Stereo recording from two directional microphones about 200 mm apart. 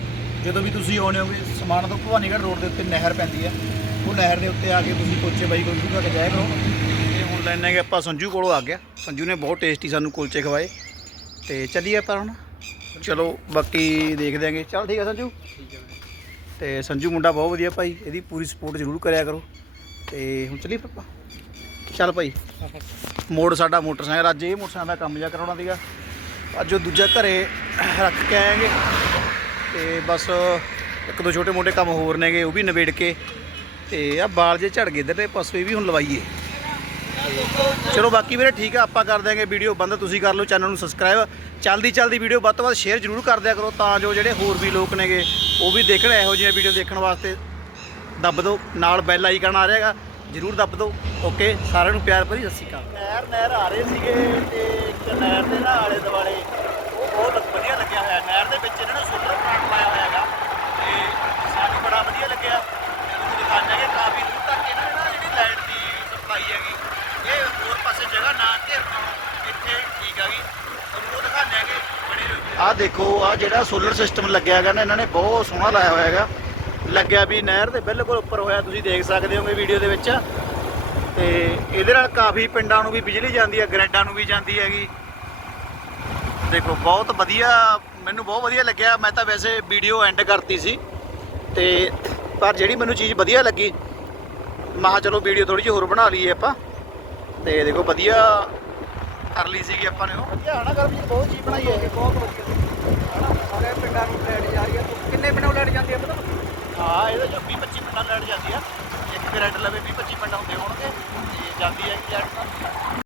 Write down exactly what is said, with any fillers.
ਜਦੋਂ ਵੀ ਤੁਸੀਂ ਆਉਣੇ ਹੋਗੇ ਸਮਾਣਾ ਤੋਂ ਭਵਾਨੀਗੜ੍ਹ ਰੋਡ ਦੇ ਉੱਤੇ ਨਹਿਰ ਪੈਂਦੀ ਹੈ, ਉਹ ਨਹਿਰ ਦੇ ਉੱਤੇ ਆ ਕੇ ਤੁਸੀਂ ਕੁਲਚੇ ਬਾਈ ਕੋਲ ਸ਼ੁਰੂ ਕਰਕੇ ਜਾਇਆ ਕਰੋ। ਤੇ ਹੁਣ ਲੈਣੇ ਆਪਾਂ ਸੰਜੂ ਕੋਲੋਂ ਆ ਗਿਆ, ਸੰਜੂ ਨੇ ਬਹੁਤ ਟੇਸਟੀ ਸਾਨੂੰ ਕੁਲਚੇ ਖਵਾਏ ਤੇ ਚੱਲੀਏ ਆਪਾਂ ਹੁਣ। ਚਲੋ ਬਾਕੀ ਦੇਖ ਦਿਆਂਗੇ। ਚੱਲ ਠੀਕ ਹੈ ਸੰਜੂ। ਠੀਕ ਹੈ ਤੇ ਸੰਜੂ ਮੁੰਡਾ ਬਹੁਤ ਵਧੀਆ ਭਾਈ, ਇਹਦੀ ਪੂਰੀ ਸਪੋਰਟ ਜ਼ਰੂਰ ਕਰਿਆ ਕਰੋ। ਤੇ ਹੁਣ ਚੱਲੀਏ ਆਪਾਂ। ਚੱਲ ਭਾਈ। ਮੋੜ ਸਾਡਾ ਮੋਟਰਸਾਈਕਲ, ਅੱਜ ਇਹ ਮੋਟਰਸਾਈਕਲ ਦਾ ਕੰਮ ਜਿਹਾ ਕਰਾਉਣਾ ਸੀਗਾ, ਅੱਜ ਉਹ ਦੂਜਾ ਘਰੇ ਰੱਖ ਕੇ ਆਏਗੇ ਤੇ ਬਸ ਇੱਕ ਦੋ ਛੋਟੇ ਮੋਟੇ ਕੰਮ ਹੋਰ ਨੇਗੇ, ਉਹ ਵੀ ਨਿਬੇੜ ਕੇ ਤੇ ਆ ਬਾਲ ਜੇ ਝੜ ਗਏ ਇੱਧਰਲੇ ਪਾਸੋਂ, ਇਹ ਵੀ ਹੁਣ ਲਵਾਈਏ। ਚਲੋ ਬਾਕੀ ਵੀਰੇ ਠੀਕ ਆ, ਆਪਾਂ ਕਰ ਦਿਆਂਗੇ ਵੀਡੀਓ ਬੰਦ। ਤੁਸੀਂ ਕਰ ਲਓ ਚੈਨਲ ਨੂੰ ਸਬਸਕ੍ਰਾਈਬ, ਚਲਦੀ ਚਲਦੀ ਵੀਡੀਓ ਵੱਧ ਤੋਂ ਵੱਧ ਸ਼ੇਅਰ ਜ਼ਰੂਰ ਕਰ ਦਿਆ ਕਰੋ, ਤਾਂ ਜੋ ਜਿਹੜੇ ਹੋਰ ਵੀ ਲੋਕ ਨੇਗੇ ਉਹ ਵੀ ਦੇਖਣ। ਇਹੋ ਜਿਹੀਆਂ ਵੀਡੀਓ ਦੇਖਣ ਵਾਸਤੇ ਦੱਬ ਦਿਓ, ਨਾਲ ਬੈਲ ਆਈਕਨ ਆ ਰਿਹਾਗਾ ਜ਼ਰੂਰ ਦੱਬ ਦਿਓ। ਓਕੇ, ਸਾਰਿਆਂ ਨੂੰ ਪਿਆਰ ਭਰੀ ਸਤਿ ਸ਼੍ਰੀ ਅਕਾਲ। ਨਹਿਰ ਨਹਿਰ ਆ ਰਹੇ ਸੀਗੇ ਤੇ ਇੱਕ ਨਹਿਰ ਦੇ ਨਾ ਆਲੇ ਦੁਆਲੇ ਉਹ ਬਹੁਤ ਵਧੀਆ ਲੱਗਿਆ ਹੋਇਆ। ਨਹਿਰ ਦੇ ਵਿੱਚ ਇਹਨਾਂ ਨੇ ਸੋਲਰ ਪਲਾਂਟ ਲਾਇਆ ਹੋਇਆ ਹੈਗਾ ਤੇ ਸਾਨੂੰ ਬੜਾ ਵਧੀਆ ਲੱਗਿਆ। ਤੁਹਾਨੂੰ ਦਿਖਾਉਂਦੇ ਕਿ ਕਾਫੀ ਦੂਰ ਤੱਕ ਇਹਨਾਂ ਨੇ ਨਾ ਜਿਹੜੀ ਲਾਈਟ ਦੀ ਸਪਲਾਈ ਹੈਗੀ ਇਹ ਹੋਰ ਪਾਸੇ ਜਗ੍ਹਾ ਨਾ ਘੇਰਨਾ, ਇੱਥੇ ਠੀਕ ਹੈਗੀ। ਤੁਹਾਨੂੰ ਉਹ ਦਿਖਾਉਂਦੇ ਹੈਗੇ ਬੜੇ। ਆਹ ਦੇਖੋ, ਆਹ ਜਿਹੜਾ ਸੋਲਰ ਸਿਸਟਮ ਲੱਗਿਆ ਹੈਗਾ ਨਾ ਇਹਨਾਂ ਨੇ ਬਹੁਤ ਸੋਹਣਾ ਲਾਇਆ ਹੋਇਆ ਹੈਗਾ, ਲੱਗਿਆ ਵੀ ਨਹਿਰ ਦੇ ਬਿਲਕੁਲ ਉੱਪਰ ਹੋਇਆ, ਤੁਸੀਂ ਦੇਖ ਸਕਦੇ ਹੋਗੇ ਵੀਡੀਓ ਦੇ ਵਿੱਚ। ਤੇ ਇਹਦੇ ਨਾਲ ਕਾਫੀ ਪਿੰਡਾਂ ਨੂੰ ਵੀ ਬਿਜਲੀ ਜਾਂਦੀ ਹੈ, ਗ੍ਰਿਡਾਂ ਨੂੰ ਵੀ ਜਾਂਦੀ ਹੈਗੀ। ਦੇਖੋ ਬਹੁਤ ਵਧੀਆ, ਮੈਨੂੰ ਬਹੁਤ ਵਧੀਆ ਲੱਗਿਆ। ਮੈਂ ਤਾਂ ਵੈਸੇ ਵੀਡੀਓ ਐਂਡ ਕਰਤੀ ਸੀ ਤੇ ਪਰ ਜਿਹੜੀ ਮੈਨੂੰ ਚੀਜ਼ ਵਧੀਆ ਲੱਗੀ ਮੈਂ ਕਿਹਾ ਚਲੋ ਵੀਡੀਓ ਥੋੜ੍ਹੀ ਜਿਹੀ ਹੋਰ ਬਣਾ ਲਈਏ ਆਪਾਂ। ਤੇ ਦੇਖੋ ਵਧੀਆ ਕਰ ਲਈ ਸੀਗੀ ਆਪਾਂ ਨੇ। ਉਹ ਵਧੀਆ ਹੈ ਨਾ, ਗਰਮੀ 'ਚ ਬਹੁਤ ਚੀਜ਼ ਬਣਾਈ ਹੈ, ਬਹੁਤ ਵਧੀਆ ਹੈ ਨਾ। ਸਾਰੇ ਪਿੰਡਾਂ ਨੂੰ ਲਾਈਟ ਜਾ ਰਹੀ ਹੈ। ਕਿੰਨੇ ਪਿੰਡਾਂ ਨੂੰ ਲਾਈਟ ਜਾਂਦੀ ਹੈ ਪਤਾ? ਹਾਂ, ਇਹਦਾ ਜੋ ਵੀਹ ਪੱਚੀ ਪਿੰਡਾਂ ਲਾਈਟ ਜਾਂਦੀ ਆ, ਇੱਕ ਗ੍ਰਿਡ ਲਵੇ ਵੀਹ ਪੱਚੀ ਪਿੰਡ ਹੁੰਦੇ ਹੋਣਗੇ ਤੇ ਜਾਂਦੀ ਹੈ ਲਾਈਟ ਤਾਂ।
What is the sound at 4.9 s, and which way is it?
Speech, 55° left (ahead or behind).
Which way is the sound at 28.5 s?
35° right (ahead or behind).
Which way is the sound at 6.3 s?
55° left (ahead or behind).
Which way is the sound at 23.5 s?
5° right (ahead or behind).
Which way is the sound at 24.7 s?
20° right (ahead or behind).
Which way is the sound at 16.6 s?
5° left (ahead or behind).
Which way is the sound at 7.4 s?
5° right (ahead or behind).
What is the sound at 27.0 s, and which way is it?
Speech, 10° right (ahead or behind).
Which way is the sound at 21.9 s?
Centre (ahead or behind).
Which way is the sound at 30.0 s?
5° right (ahead or behind).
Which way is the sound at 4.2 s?
35° left (ahead or behind).